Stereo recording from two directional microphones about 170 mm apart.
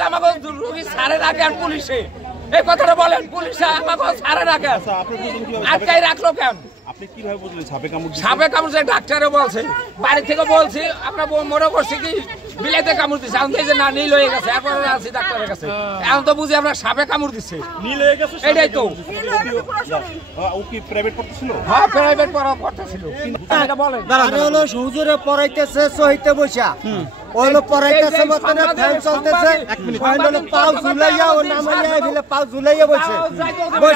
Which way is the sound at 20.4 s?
45° left (ahead or behind).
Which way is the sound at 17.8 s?
35° right (ahead or behind).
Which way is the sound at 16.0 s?
5° right (ahead or behind).